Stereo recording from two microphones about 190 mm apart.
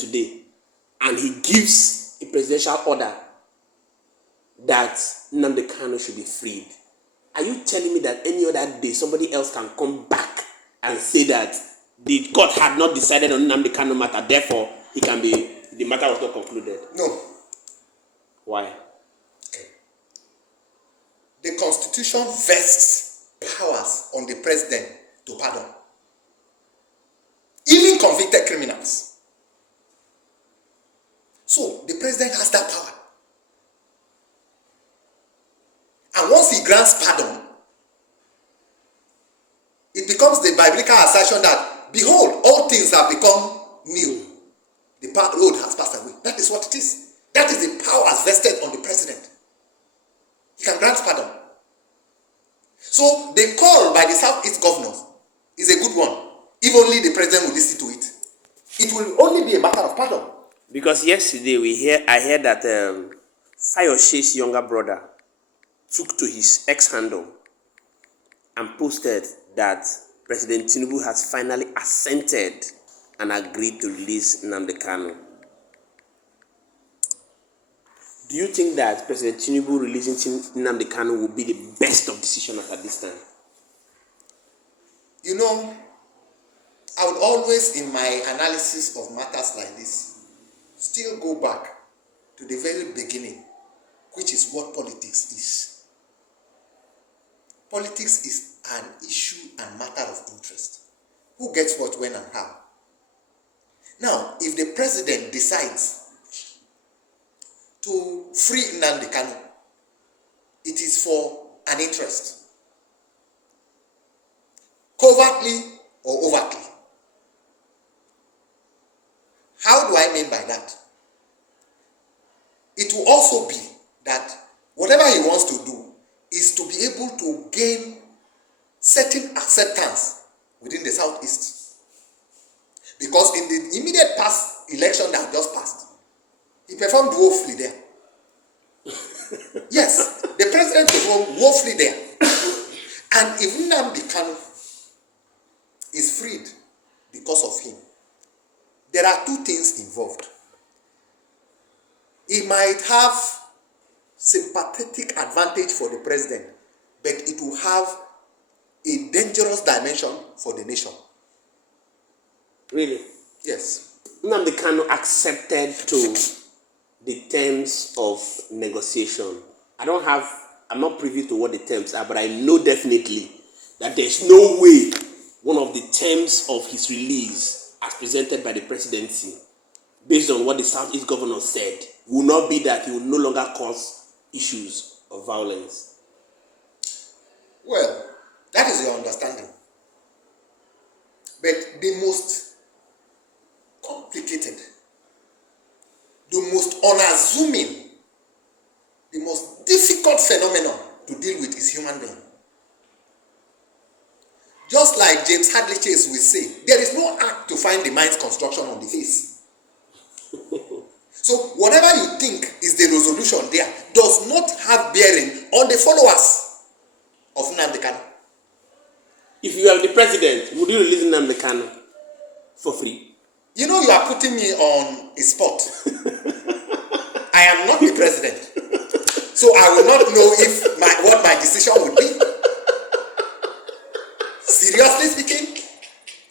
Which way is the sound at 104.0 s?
50° left (ahead or behind).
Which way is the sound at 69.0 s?
10° left (ahead or behind).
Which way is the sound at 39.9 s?
50° left (ahead or behind).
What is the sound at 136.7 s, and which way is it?
A woman's voice, 50° left (ahead or behind).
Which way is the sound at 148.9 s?
45° left (ahead or behind).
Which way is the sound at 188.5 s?
55° left (ahead or behind).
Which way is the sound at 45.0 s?
50° left (ahead or behind).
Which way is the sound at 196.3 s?
50° left (ahead or behind).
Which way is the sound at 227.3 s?
50° left (ahead or behind).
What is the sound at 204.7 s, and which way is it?
Speech, 55° left (ahead or behind).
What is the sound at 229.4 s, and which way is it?
Speech, 50° left (ahead or behind).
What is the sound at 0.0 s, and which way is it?
Speech, 30° right (ahead or behind).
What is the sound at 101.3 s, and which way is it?
Speech, 50° left (ahead or behind).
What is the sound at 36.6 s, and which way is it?
Speech, 50° left (ahead or behind).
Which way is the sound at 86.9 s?
45° left (ahead or behind).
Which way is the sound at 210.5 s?
30° right (ahead or behind).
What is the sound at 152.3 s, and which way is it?
A woman's voice, 40° left (ahead or behind).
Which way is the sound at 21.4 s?
55° left (ahead or behind).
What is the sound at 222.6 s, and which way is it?
A man's voice, 20° right (ahead or behind).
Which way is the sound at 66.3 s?
20° right (ahead or behind).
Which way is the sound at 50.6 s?
55° left (ahead or behind).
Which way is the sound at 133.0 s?
50° left (ahead or behind).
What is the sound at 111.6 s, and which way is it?
Speech, 50° left (ahead or behind).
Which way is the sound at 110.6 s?
50° left (ahead or behind).